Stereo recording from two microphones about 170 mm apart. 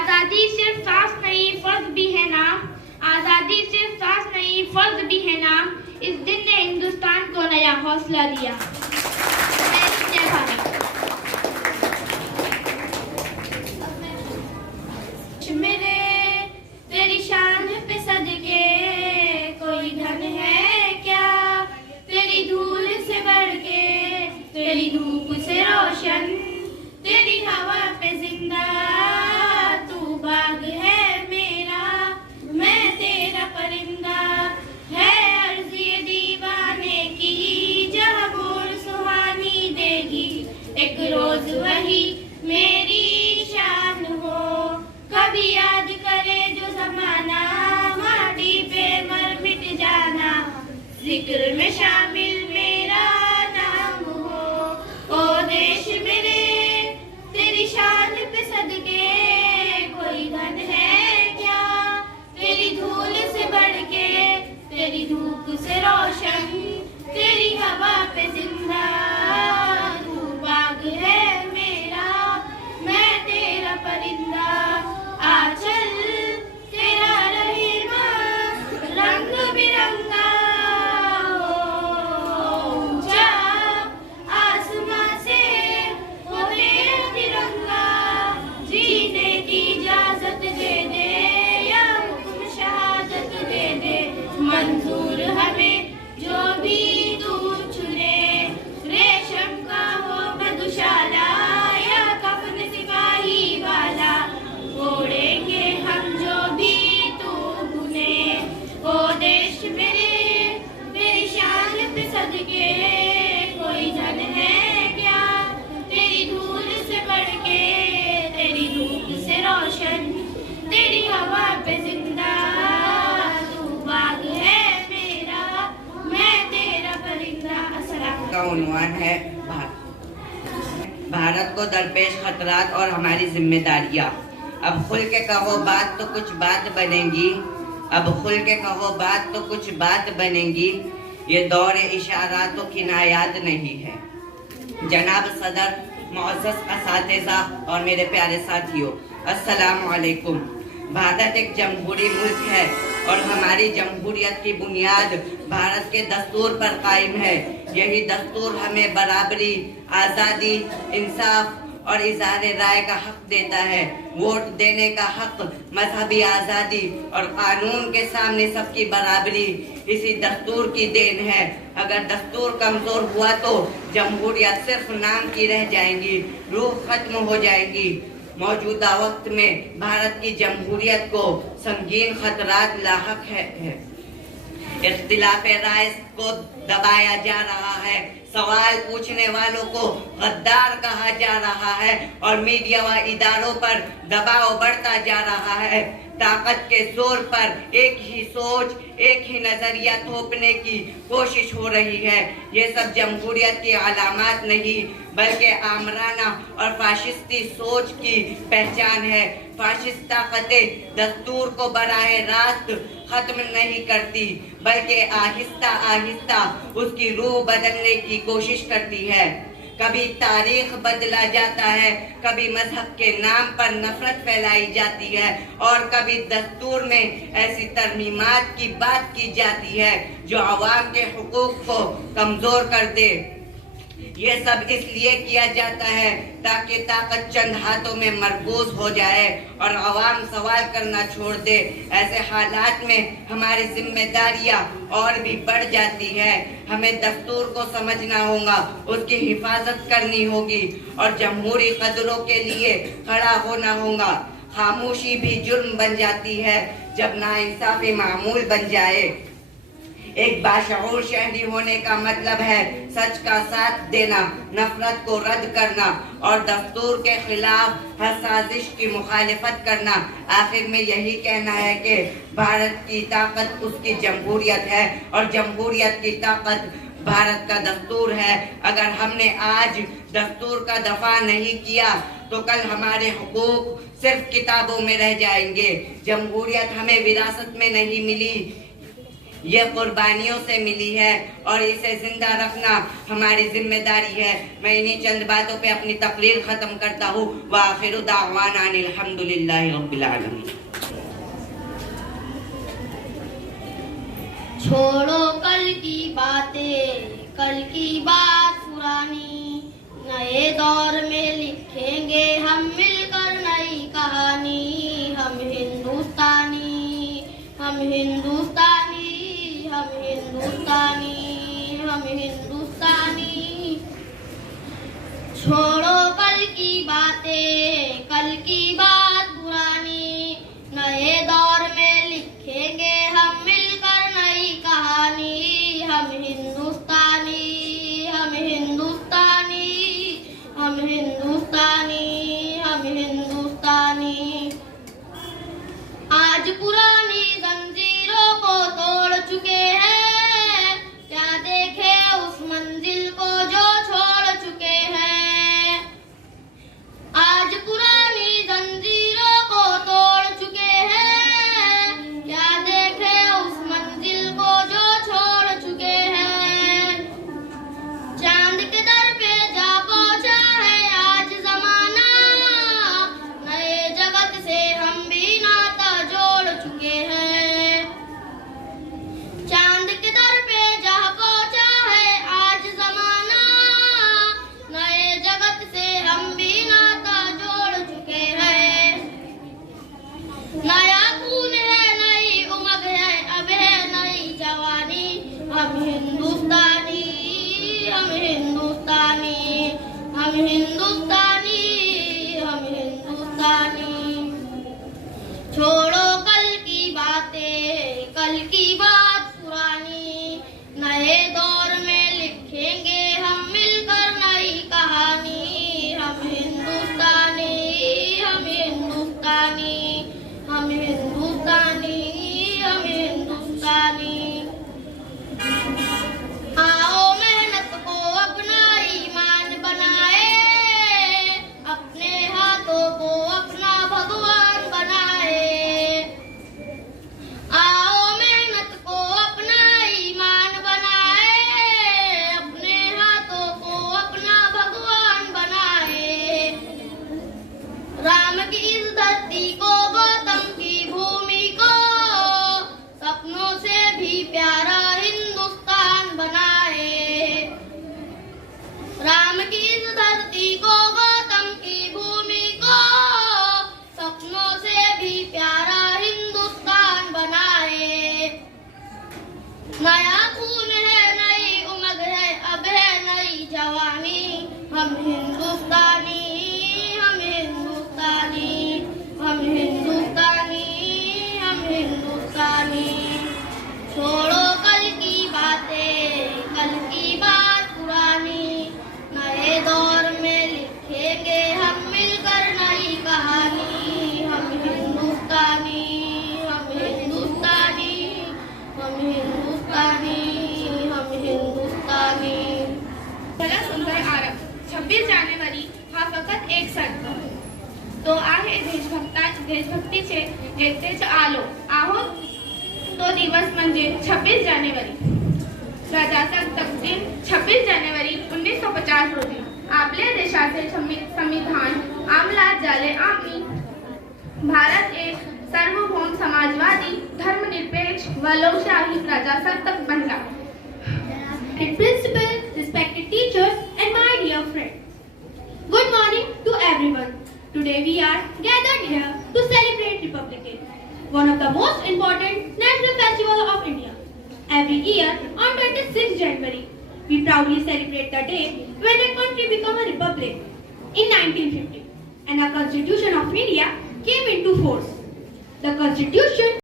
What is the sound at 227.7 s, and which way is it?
A woman's voice, 35° left (ahead or behind).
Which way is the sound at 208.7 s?
35° left (ahead or behind).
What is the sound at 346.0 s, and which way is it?
Child singing, 35° left (ahead or behind).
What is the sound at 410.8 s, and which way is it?
Child singing, 35° left (ahead or behind).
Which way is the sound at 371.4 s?
35° left (ahead or behind).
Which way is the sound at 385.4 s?
30° left (ahead or behind).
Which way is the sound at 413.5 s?
35° left (ahead or behind).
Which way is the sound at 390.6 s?
30° left (ahead or behind).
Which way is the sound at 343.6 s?
35° left (ahead or behind).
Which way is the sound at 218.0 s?
35° left (ahead or behind).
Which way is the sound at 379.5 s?
35° left (ahead or behind).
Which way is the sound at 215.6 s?
35° left (ahead or behind).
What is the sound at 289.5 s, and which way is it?
Speech, 35° left (ahead or behind).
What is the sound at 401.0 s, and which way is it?
Child singing, 35° left (ahead or behind).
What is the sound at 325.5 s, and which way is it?
Female singing, 35° left (ahead or behind).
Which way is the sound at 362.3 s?
35° left (ahead or behind).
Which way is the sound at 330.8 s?
35° left (ahead or behind).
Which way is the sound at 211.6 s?
35° left (ahead or behind).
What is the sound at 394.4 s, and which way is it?
Child singing, 35° left (ahead or behind).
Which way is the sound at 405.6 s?
35° left (ahead or behind).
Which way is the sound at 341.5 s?
35° left (ahead or behind).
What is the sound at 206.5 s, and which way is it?
A woman's voice, 35° left (ahead or behind).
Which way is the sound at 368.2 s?
35° left (ahead or behind).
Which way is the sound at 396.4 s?
35° left (ahead or behind).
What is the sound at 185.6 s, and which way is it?
A woman's voice, 35° left (ahead or behind).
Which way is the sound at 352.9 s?
35° left (ahead or behind).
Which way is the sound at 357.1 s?
35° left (ahead or behind).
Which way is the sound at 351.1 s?
35° left (ahead or behind).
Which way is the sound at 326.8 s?
35° left (ahead or behind).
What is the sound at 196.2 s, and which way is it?
A woman's voice, 35° left (ahead or behind).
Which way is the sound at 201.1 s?
35° left (ahead or behind).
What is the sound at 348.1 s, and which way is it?
Child singing, 35° left (ahead or behind).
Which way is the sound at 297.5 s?
35° left (ahead or behind).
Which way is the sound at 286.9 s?
35° left (ahead or behind).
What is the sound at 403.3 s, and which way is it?
Child singing, 35° left (ahead or behind).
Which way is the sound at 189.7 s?
35° left (ahead or behind).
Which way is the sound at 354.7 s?
35° left (ahead or behind).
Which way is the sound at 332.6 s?
35° left (ahead or behind).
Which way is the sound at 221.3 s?
35° left (ahead or behind).